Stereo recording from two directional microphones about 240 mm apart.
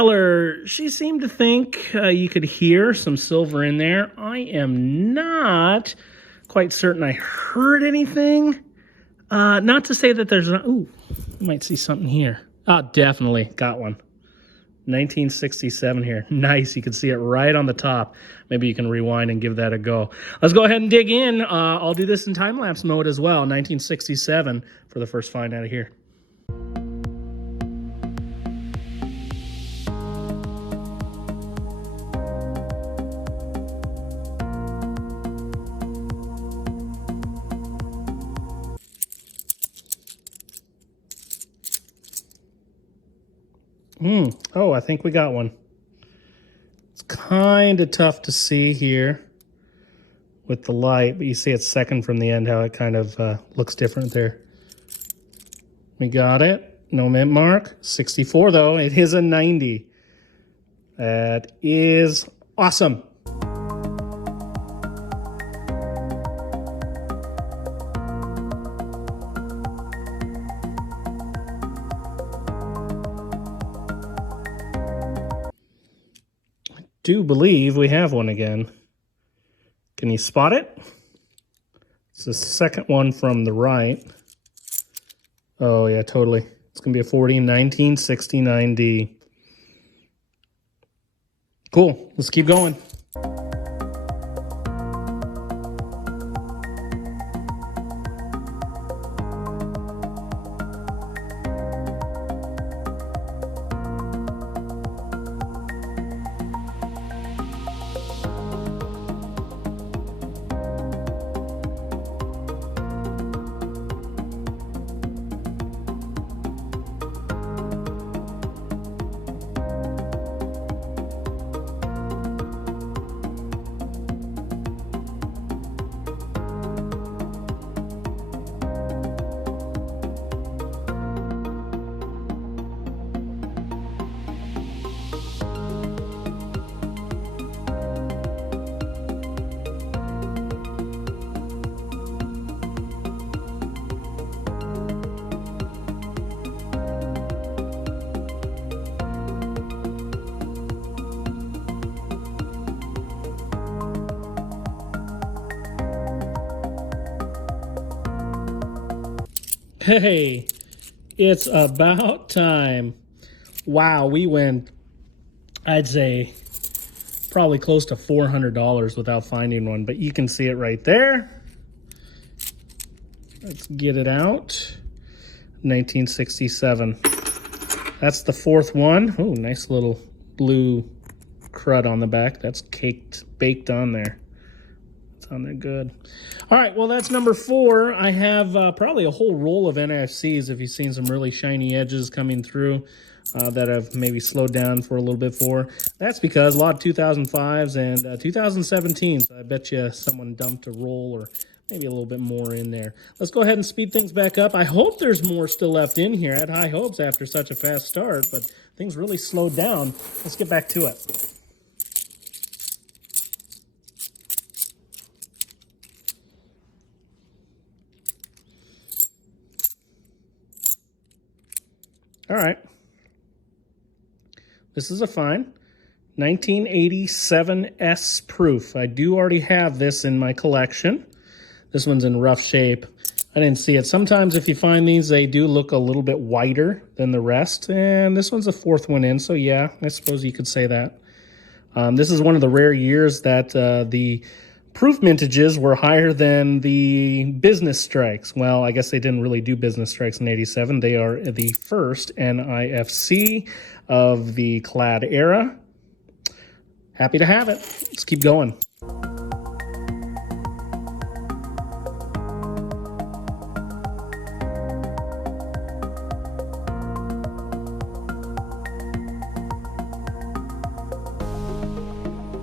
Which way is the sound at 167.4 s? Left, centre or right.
Left.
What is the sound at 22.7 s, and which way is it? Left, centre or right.
Speech, centre.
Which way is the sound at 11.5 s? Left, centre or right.
Right.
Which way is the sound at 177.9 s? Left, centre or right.
Centre.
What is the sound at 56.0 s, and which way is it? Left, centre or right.
Speech, centre.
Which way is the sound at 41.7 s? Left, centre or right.
Left.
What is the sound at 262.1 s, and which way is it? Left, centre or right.
Music, centre.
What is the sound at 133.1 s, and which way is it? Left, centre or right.
Music, centre.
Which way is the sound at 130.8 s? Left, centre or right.
Centre.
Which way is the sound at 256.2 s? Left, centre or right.
Centre.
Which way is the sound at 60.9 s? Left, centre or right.
Centre.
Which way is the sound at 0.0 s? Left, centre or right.
Centre.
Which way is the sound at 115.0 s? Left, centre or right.
Centre.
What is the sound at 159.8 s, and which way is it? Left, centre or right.
Speech, left.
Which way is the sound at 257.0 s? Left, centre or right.
Centre.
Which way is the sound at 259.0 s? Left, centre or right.
Centre.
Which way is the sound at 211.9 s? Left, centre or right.
Left.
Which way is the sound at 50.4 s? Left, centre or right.
Centre.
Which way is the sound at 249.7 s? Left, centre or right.
Centre.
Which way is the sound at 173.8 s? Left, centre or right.
Centre.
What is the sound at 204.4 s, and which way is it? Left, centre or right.
Speech, centre.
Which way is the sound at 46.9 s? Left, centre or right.
Centre.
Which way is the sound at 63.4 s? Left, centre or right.
Centre.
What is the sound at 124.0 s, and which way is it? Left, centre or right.
Music, centre.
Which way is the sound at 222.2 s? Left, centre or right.
Centre.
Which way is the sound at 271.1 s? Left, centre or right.
Centre.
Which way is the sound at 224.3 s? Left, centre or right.
Centre.